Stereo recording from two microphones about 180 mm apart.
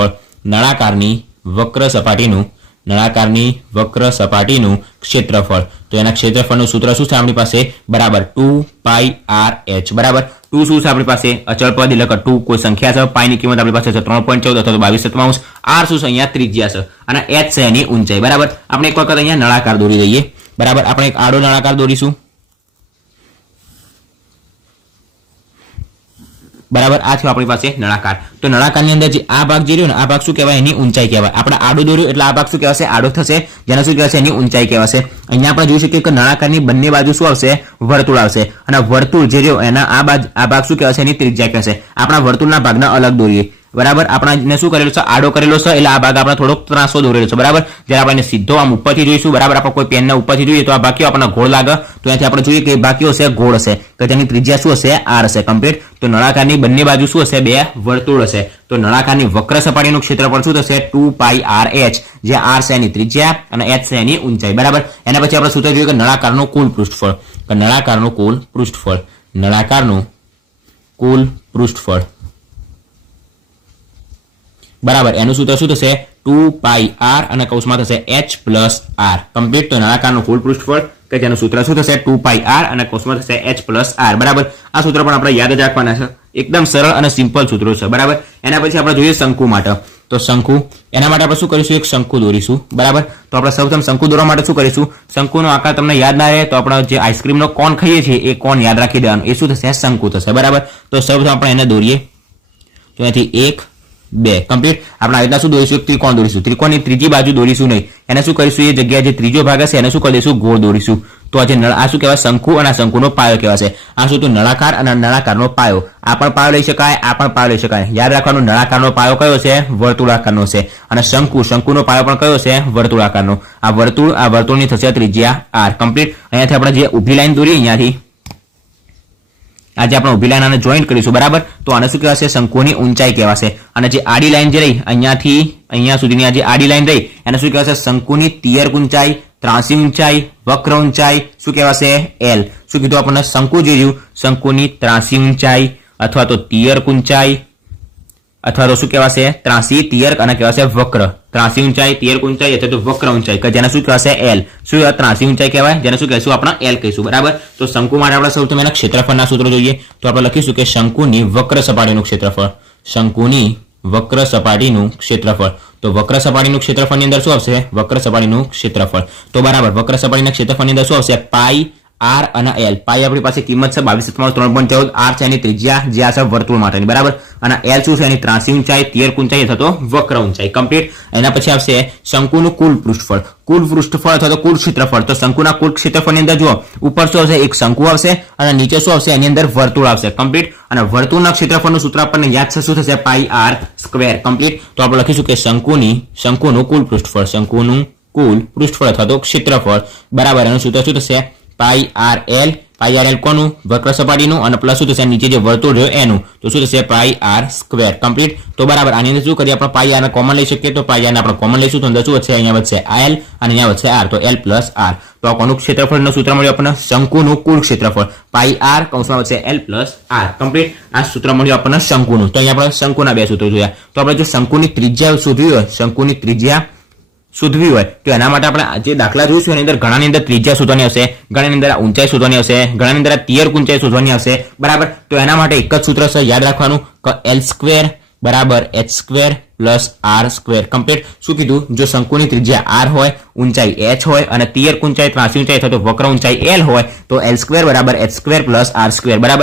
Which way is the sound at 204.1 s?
30° right (ahead or behind).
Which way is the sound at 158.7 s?
35° right (ahead or behind).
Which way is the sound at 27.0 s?
15° right (ahead or behind).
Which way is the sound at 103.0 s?
35° right (ahead or behind).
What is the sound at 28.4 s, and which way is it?
Speech, 15° right (ahead or behind).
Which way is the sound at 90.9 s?
30° right (ahead or behind).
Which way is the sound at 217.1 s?
25° right (ahead or behind).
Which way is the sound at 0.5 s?
30° right (ahead or behind).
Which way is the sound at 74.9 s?
25° right (ahead or behind).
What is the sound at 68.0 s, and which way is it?
Speech, 35° right (ahead or behind).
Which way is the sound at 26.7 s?
35° right (ahead or behind).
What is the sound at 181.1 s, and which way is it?
A man's voice, 25° right (ahead or behind).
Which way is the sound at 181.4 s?
35° right (ahead or behind).